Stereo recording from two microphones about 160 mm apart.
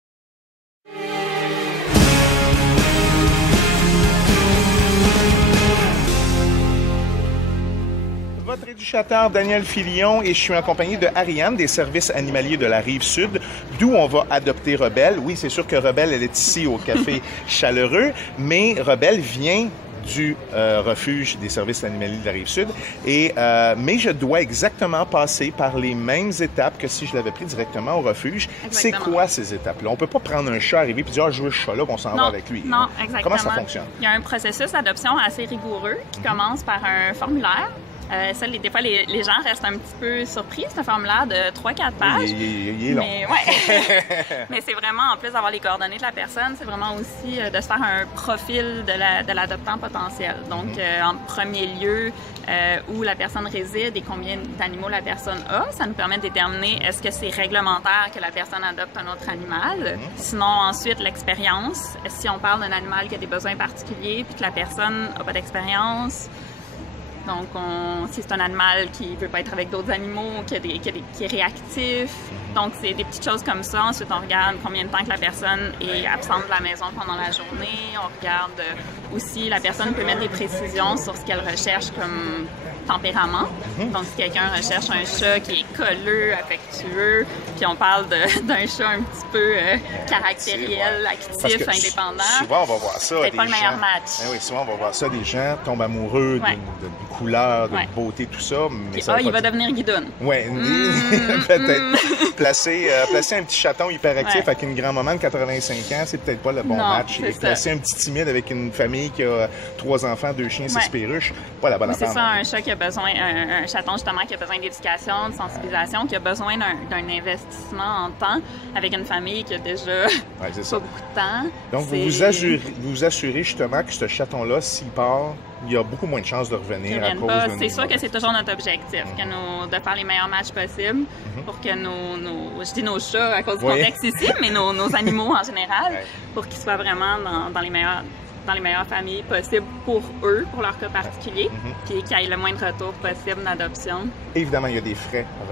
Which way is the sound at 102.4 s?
20° left (ahead or behind).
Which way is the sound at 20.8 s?
15° left (ahead or behind).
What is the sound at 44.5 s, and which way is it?
Speech, 20° right (ahead or behind).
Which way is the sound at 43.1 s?
25° right (ahead or behind).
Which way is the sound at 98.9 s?
25° right (ahead or behind).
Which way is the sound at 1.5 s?
Centre (ahead or behind).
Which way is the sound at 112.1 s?
20° right (ahead or behind).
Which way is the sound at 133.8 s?
30° right (ahead or behind).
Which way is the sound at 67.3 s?
20° right (ahead or behind).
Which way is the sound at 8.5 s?
15° left (ahead or behind).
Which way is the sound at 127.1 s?
30° right (ahead or behind).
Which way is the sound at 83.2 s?
25° right (ahead or behind).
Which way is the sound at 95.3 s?
15° left (ahead or behind).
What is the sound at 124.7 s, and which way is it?
Speech, 15° left (ahead or behind).